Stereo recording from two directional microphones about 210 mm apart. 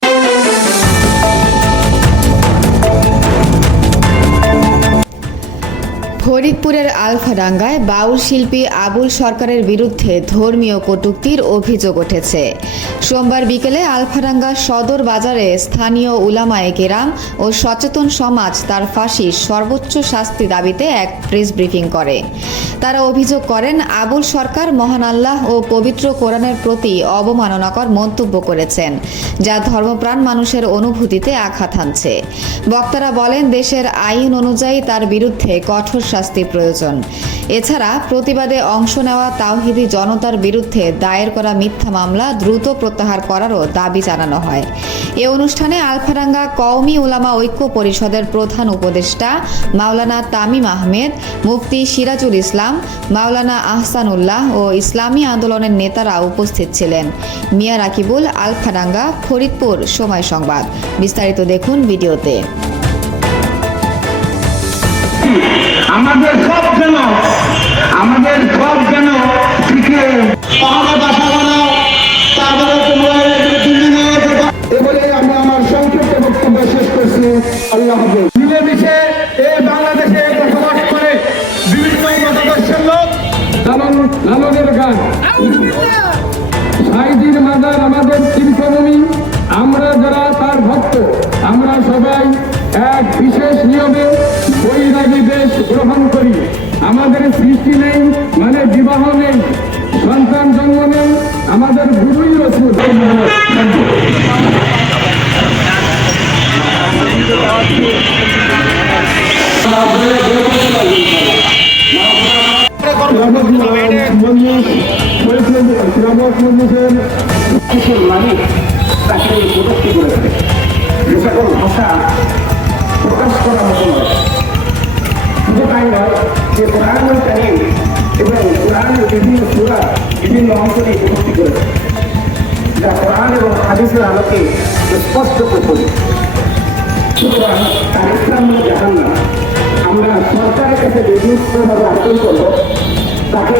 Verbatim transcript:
ফরিদপুরের আলফাডাঙ্গায় বাউল শিল্পী আবুল সরকারের বিরুদ্ধে ধর্মীয় কটূক্তির অভিযোগ উঠেছে। সোমবার বিকেলে আলফাডাঙ্গা সদর বাজারে স্থানীয় উলামায়ে কেরাম ও সচেতন সমাজ তার ফাঁসির সর্বোচ্চ শাস্তি দাবিতে এক প্রেস ব্রিফিং করে। তারা অভিযোগ করেন, আবুল সরকার মহান আল্লাহ ও পবিত্র কোরআনের প্রতি অবমাননাকর মন্তব্য করেছেন, যা ধর্মপ্রাণ মানুষের অনুভূতিতে আঘাত হানছে। বক্তারা বলেন, দেশের আইন অনুযায়ী তার বিরুদ্ধে কঠোর শাস্তি প্রয়োজন। এছাড়া প্রতিবাদে অংশ নেওয়া তাওহিদি জনতার বিরুদ্ধে দায়ের করা মিথ্যা মামলা দ্রুত প্রত্যাহার করারও দাবি জানানো হয়। এ অনুষ্ঠানে আলফাডাঙ্গা কওমি উলামা ঐক্য পরিষদের প্রধান উপদেষ্টা মাওলানা তামিম আহমেদ, মুফতি সিরাজুল ইসলাম, মাওলানা আহসানুল্লাহ ও ইসলামী আন্দোলনের নেতারা উপস্থিত ছিলেন। মিয়া রাকিবুল, আলফাডাঙ্গা, ফরিদপুর, সময় সংবাদ। বিস্তারিত দেখুন ভিডিওতে। আমাদের সব যেন আমাদের সব যেন আমি আমার সংক্ষিপ্ত বক্তব্য শেষ করছি। আল্লাহ হাফেজ। মিলেমিশে এই বাংলাদেশে বসবাস করে বিভিন্ন মতাদর্শের লোক লালনের গান সাইদির মাজার আমাদের তীর্থভূমি। আমরা যারা তার ভক্ত, আমরা সবাই এক বিশেষ নিয়মে বৈরাগী বেশ গ্রহণ করি। আমাদের সৃষ্টি নেই মানে বিবাহ নেই, সন্তান জন্ম নেই, আমাদের গুরুই রাসূল। মালিক তাকে প্রদত্ত করেছে, যে সকল ভাষা প্রকাশ করার মতো নয়। শুধু তাই নয়, যে কোরআনুল কারীম এবং কোরআনের বিভিন্ন সূরা বিভিন্ন অংশ নিয়ে প্রদত্ত করেছে, যা কোরআন এবং হাদিসের আলোকে স্পষ্ট করে। সুতরাং তার ইসলাম জাহান না। আমরা সরকারের কাছে নির্দিষ্টভাবে আবেদন করব, তাকে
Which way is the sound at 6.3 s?
40° right (ahead or behind).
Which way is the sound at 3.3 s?
Centre (ahead or behind).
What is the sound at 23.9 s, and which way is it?
A woman's voice, 35° right (ahead or behind).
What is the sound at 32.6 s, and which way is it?
A woman's voice, 35° right (ahead or behind).